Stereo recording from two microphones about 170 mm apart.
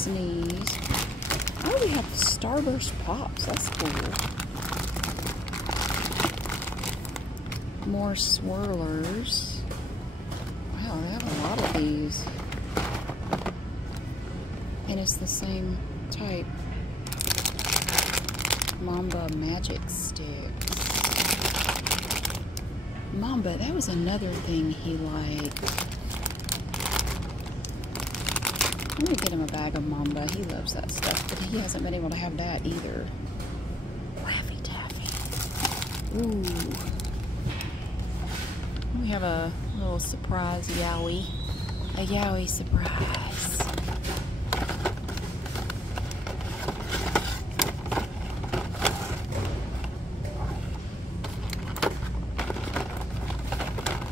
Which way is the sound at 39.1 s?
30° left (ahead or behind).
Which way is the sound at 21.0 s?
Centre (ahead or behind).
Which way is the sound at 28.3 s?
5° left (ahead or behind).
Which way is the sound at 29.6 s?
30° left (ahead or behind).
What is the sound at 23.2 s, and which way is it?
A woman's voice, 35° left (ahead or behind).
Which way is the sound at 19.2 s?
30° left (ahead or behind).